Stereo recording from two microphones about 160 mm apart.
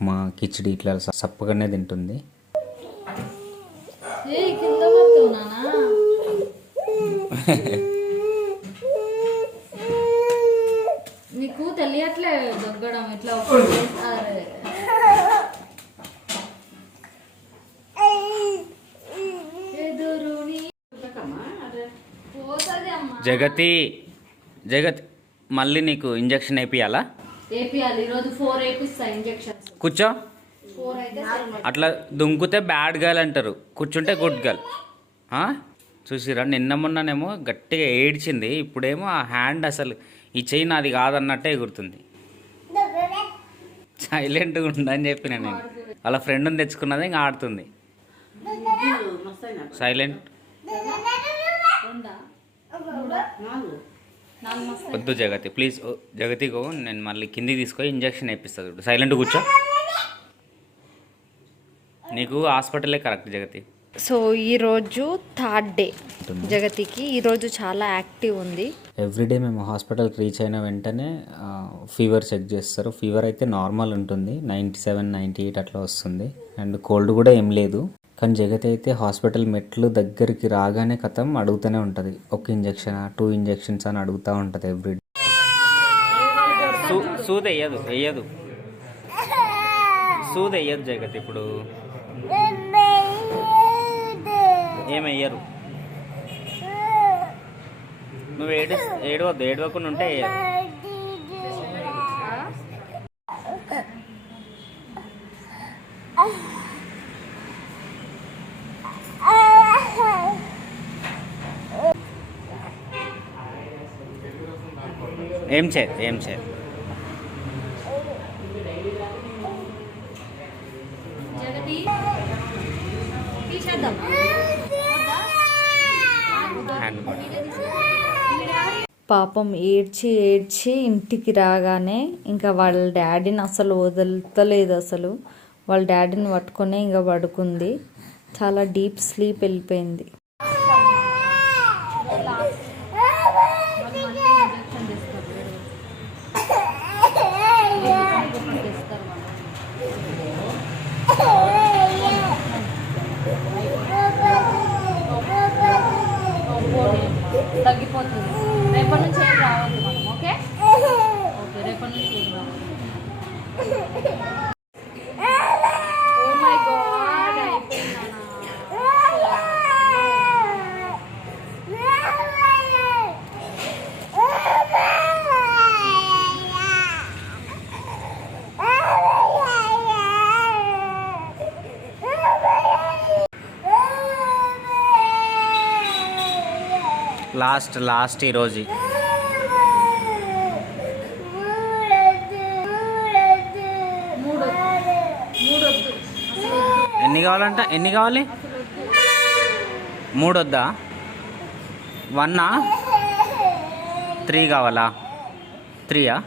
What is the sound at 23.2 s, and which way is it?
A man's voice, 5° right (ahead or behind).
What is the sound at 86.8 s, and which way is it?
Chatter, 10° left (ahead or behind).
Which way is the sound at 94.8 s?
10° left (ahead or behind).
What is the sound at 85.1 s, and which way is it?
Cat, 20° right (ahead or behind).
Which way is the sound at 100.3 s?
20° right (ahead or behind).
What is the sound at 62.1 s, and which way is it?
Speech, 10° right (ahead or behind).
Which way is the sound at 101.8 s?
15° right (ahead or behind).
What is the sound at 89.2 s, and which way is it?
Baby cry, 15° right (ahead or behind).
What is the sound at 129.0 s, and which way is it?
Speech, 45° left (ahead or behind).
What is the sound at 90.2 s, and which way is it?
Speech, 10° left (ahead or behind).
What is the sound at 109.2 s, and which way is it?
Baby cry, 30° right (ahead or behind).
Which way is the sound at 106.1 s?
30° right (ahead or behind).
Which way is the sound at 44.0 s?
5° right (ahead or behind).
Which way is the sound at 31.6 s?
10° right (ahead or behind).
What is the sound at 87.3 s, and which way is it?
Speech, 5° left (ahead or behind).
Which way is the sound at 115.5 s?
5° right (ahead or behind).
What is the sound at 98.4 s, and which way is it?
Speech, 10° left (ahead or behind).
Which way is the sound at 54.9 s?
5° right (ahead or behind).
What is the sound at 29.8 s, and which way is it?
A man's voice, 10° right (ahead or behind).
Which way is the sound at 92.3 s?
20° right (ahead or behind).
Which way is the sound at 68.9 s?
30° left (ahead or behind).